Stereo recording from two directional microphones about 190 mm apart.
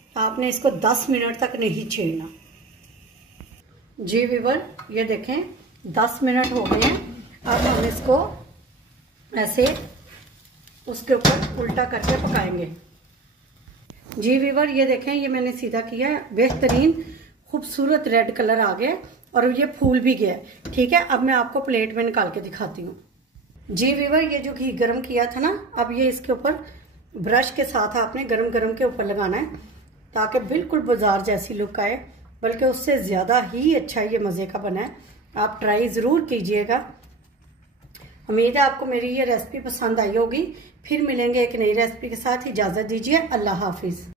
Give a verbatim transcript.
आपने इसको दस मिनट तक नहीं छेड़ना। जी व्यूअर, ये देखें दस मिनट हो गए हैं। अब हम इसको ऐसे उसके ऊपर उल्टा करके पकाएंगे। जी व्यूअर, ये देखें ये मैंने सीधा किया है, बेहतरीन खूबसूरत रेड कलर आ गया और ये फूल भी गया। ठीक है, अब मैं आपको प्लेट में निकाल के दिखाती हूँ। जी व्यूअर, ये जो घी गरम किया था ना, अब ये इसके ऊपर ब्रश के साथ आपने गरम गरम के ऊपर लगाना है ताकि बिल्कुल बाजार जैसी लुक आए, बल्कि उससे ज्यादा ही अच्छा ये मजे का बना है। आप ट्राई जरूर कीजिएगा। उम्मीद है आपको मेरी ये रेसिपी पसंद आई होगी। फिर मिलेंगे एक नई रेसिपी के साथ। इजाजत दीजिए, अल्लाह हाफिज।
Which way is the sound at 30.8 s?
35° right (ahead or behind).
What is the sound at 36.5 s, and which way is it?
A woman's voice, 40° right (ahead or behind).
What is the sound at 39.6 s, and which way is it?
A woman's voice, 45° right (ahead or behind).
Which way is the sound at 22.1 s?
45° right (ahead or behind).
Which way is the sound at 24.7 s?
45° right (ahead or behind).